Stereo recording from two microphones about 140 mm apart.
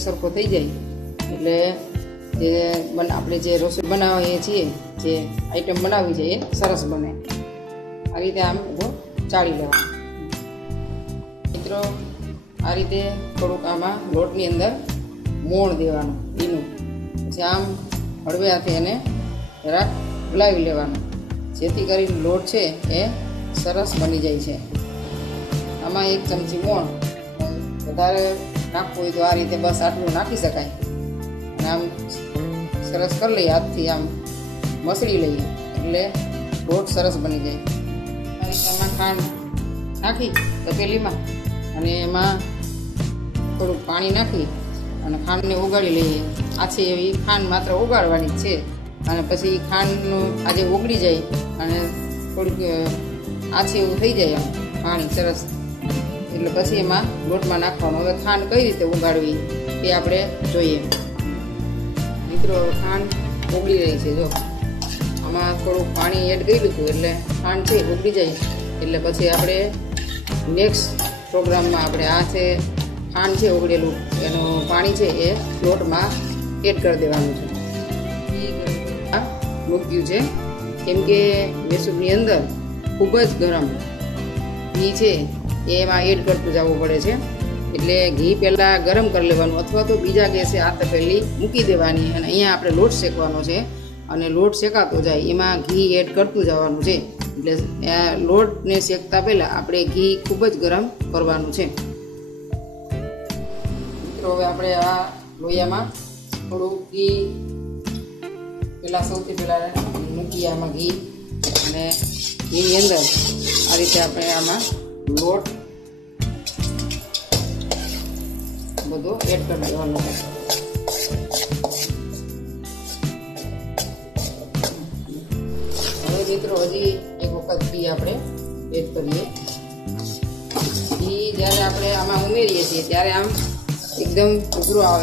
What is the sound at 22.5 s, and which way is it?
Speech, 35° left (ahead or behind).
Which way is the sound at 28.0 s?
20° left (ahead or behind).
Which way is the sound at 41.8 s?
40° left (ahead or behind).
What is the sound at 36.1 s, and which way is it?
Music, centre (ahead or behind).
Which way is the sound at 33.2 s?
30° left (ahead or behind).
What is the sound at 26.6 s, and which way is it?
Music, centre (ahead or behind).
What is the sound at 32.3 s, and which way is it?
Music, centre (ahead or behind).